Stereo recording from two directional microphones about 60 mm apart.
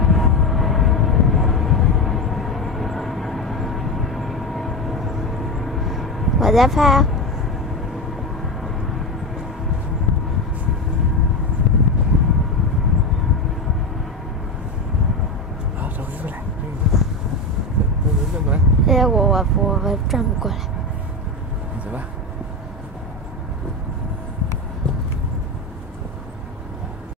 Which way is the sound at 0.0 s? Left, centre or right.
Centre.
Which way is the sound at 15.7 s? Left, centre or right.
Right.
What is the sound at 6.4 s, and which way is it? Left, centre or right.
Speech, centre.